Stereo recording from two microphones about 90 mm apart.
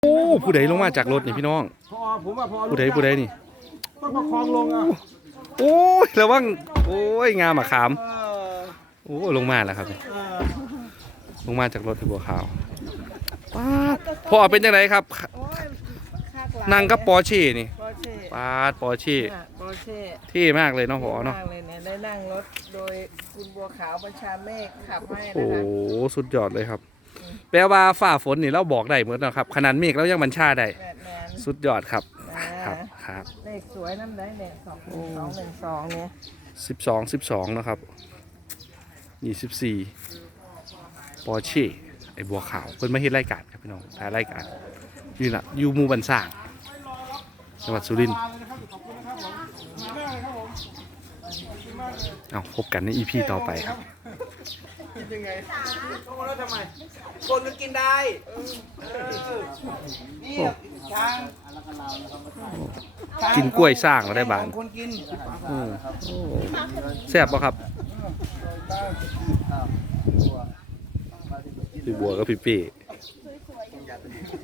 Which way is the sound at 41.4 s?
5° left (ahead or behind).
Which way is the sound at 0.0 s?
5° left (ahead or behind).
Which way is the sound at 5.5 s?
Centre (ahead or behind).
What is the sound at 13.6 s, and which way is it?
Speech, centre (ahead or behind).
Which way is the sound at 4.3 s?
30° right (ahead or behind).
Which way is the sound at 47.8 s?
5° right (ahead or behind).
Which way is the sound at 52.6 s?
15° right (ahead or behind).